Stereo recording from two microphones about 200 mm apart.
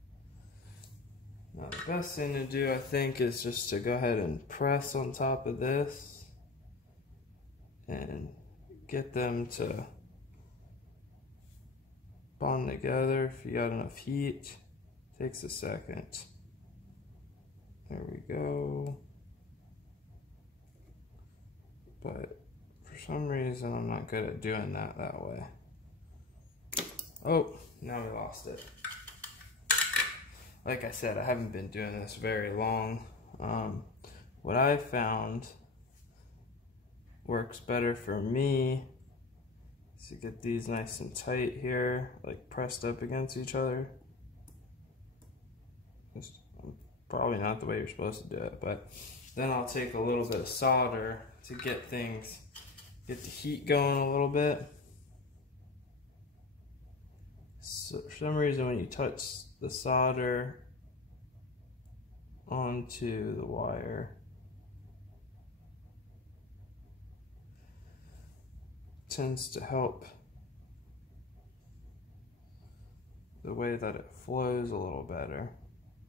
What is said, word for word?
Now the best thing to do, I think, is just to go ahead and press on top of this and get them to bond together if you got enough heat. Takes a second. There we go. But for some reason I'm not good at doing that that way. Oh, now we lost it. Like I said, I haven't been doing this very long. Um, what I found works better for me is to get these nice and tight here, like pressed up against each other. It's probably not the way you're supposed to do it, but then I'll take a little bit of solder to get things, get the heat going a little bit. So for some reason when you touch the solder onto the wire, it tends to help the way that it flows a little better.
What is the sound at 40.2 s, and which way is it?
Speech, 45° left (ahead or behind).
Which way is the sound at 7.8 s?
45° left (ahead or behind).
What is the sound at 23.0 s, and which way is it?
Speech, 45° left (ahead or behind).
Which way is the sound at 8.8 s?
45° left (ahead or behind).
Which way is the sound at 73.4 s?
45° left (ahead or behind).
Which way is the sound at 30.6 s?
45° left (ahead or behind).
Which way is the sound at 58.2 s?
45° left (ahead or behind).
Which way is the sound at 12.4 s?
45° left (ahead or behind).